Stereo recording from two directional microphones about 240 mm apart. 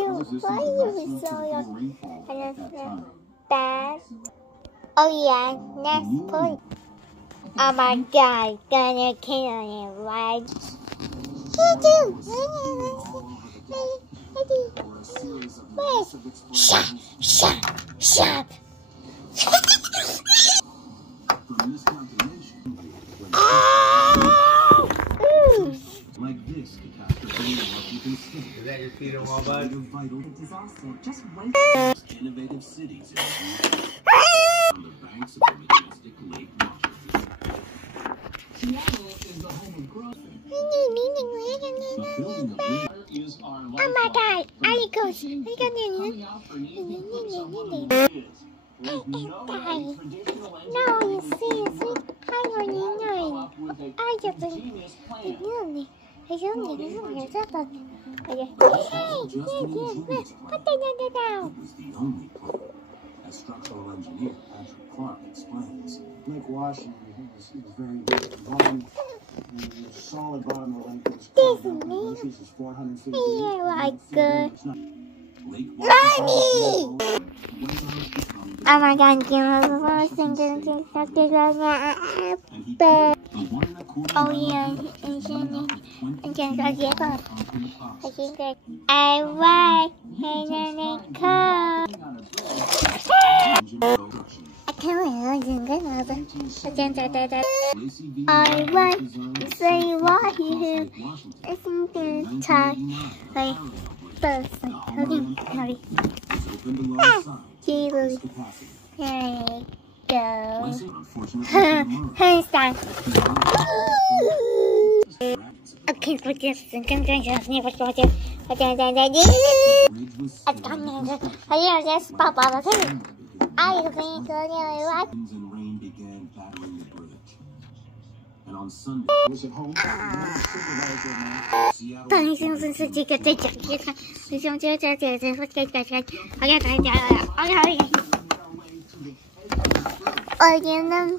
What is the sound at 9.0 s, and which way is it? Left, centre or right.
Speech, centre.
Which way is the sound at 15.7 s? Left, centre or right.
Centre.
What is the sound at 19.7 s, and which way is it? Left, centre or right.
Squeak, centre.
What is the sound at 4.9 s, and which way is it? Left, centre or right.
A child's voice, centre.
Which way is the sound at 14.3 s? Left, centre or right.
Centre.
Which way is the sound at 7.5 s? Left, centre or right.
Centre.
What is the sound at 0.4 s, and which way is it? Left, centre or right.
A child's voice, centre.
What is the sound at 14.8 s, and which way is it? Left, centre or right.
Speech, right.